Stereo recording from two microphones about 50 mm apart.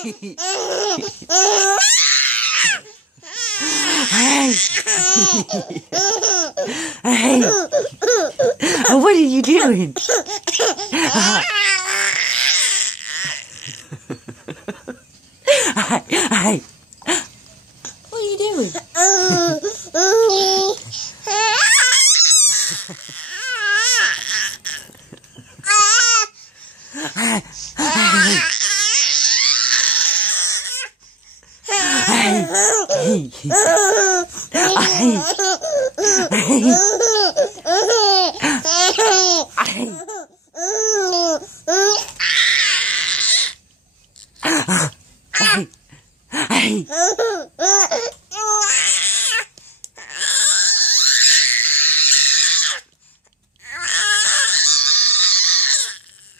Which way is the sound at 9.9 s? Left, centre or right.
Left.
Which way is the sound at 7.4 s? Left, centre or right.
Left.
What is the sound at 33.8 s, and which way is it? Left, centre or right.
Baby cry, left.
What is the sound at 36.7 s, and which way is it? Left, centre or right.
Laughter, left.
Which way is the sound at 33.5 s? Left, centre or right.
Left.